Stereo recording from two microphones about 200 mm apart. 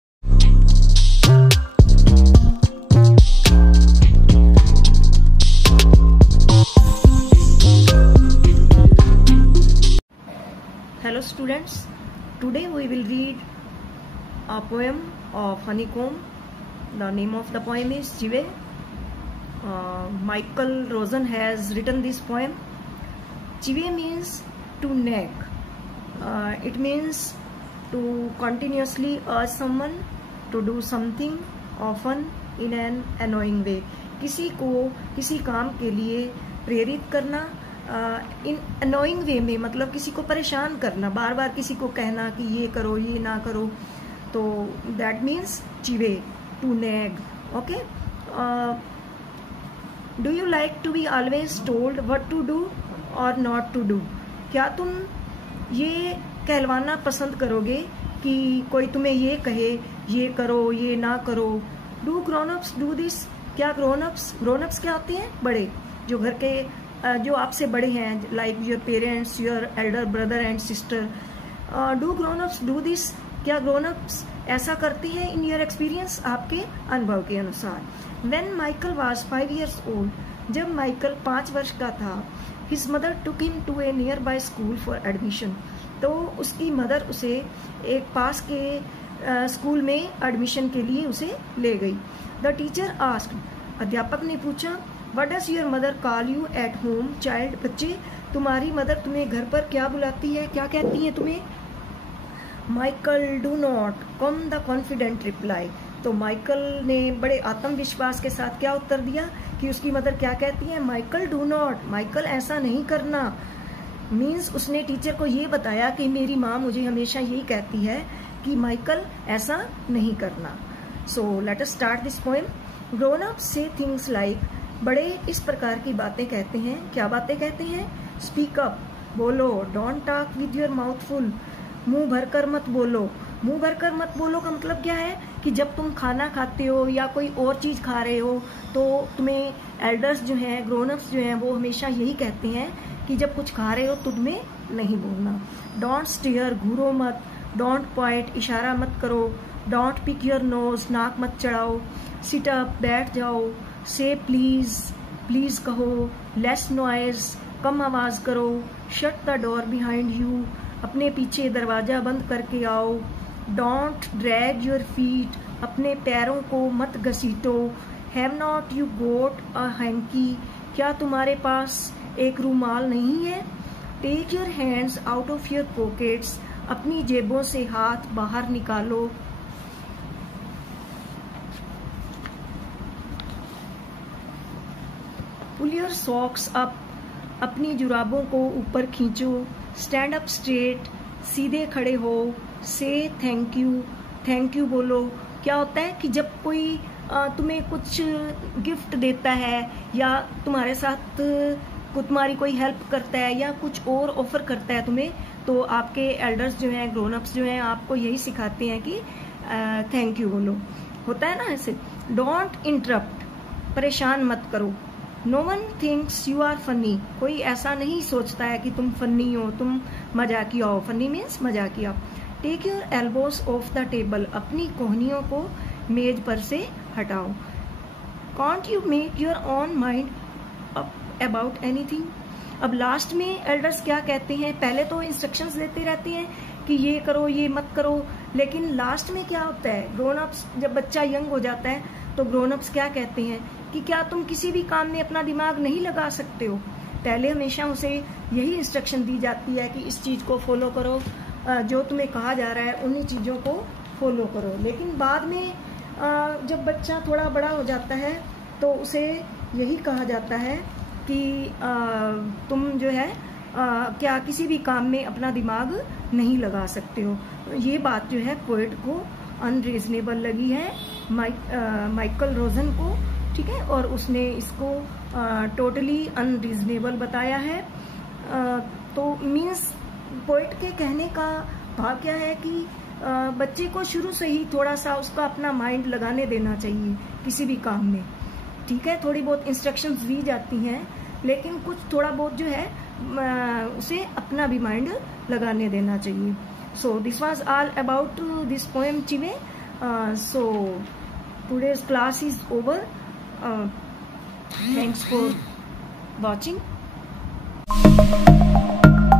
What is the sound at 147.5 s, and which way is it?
A woman's voice, 10° left (ahead or behind).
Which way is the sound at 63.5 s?
15° left (ahead or behind).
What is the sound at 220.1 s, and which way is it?
A woman's voice, 5° left (ahead or behind).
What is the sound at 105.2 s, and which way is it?
A woman's voice, 15° left (ahead or behind).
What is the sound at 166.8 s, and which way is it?
Speech, 10° left (ahead or behind).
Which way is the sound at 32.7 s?
15° left (ahead or behind).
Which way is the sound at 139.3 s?
10° left (ahead or behind).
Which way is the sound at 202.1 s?
5° left (ahead or behind).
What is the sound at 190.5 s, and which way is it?
A woman's voice, 5° left (ahead or behind).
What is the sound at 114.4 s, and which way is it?
A woman's voice, 15° left (ahead or behind).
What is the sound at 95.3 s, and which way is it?
A woman's voice, 15° left (ahead or behind).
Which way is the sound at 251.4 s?
15° left (ahead or behind).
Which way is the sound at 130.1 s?
15° left (ahead or behind).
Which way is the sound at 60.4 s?
15° left (ahead or behind).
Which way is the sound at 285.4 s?
10° left (ahead or behind).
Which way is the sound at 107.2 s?
15° left (ahead or behind).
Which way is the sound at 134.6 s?
10° left (ahead or behind).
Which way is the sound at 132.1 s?
10° left (ahead or behind).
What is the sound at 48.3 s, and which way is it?
A woman's voice, 15° left (ahead or behind).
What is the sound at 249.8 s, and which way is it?
A woman's voice, 30° left (ahead or behind).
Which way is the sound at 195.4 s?
5° left (ahead or behind).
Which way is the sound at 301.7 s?
10° left (ahead or behind).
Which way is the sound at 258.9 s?
15° left (ahead or behind).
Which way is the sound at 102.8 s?
15° left (ahead or behind).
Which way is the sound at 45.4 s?
90° left.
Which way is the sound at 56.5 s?
15° left (ahead or behind).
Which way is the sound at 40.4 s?
15° left (ahead or behind).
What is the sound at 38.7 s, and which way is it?
A woman's voice, 15° left (ahead or behind).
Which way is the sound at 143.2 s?
10° left (ahead or behind).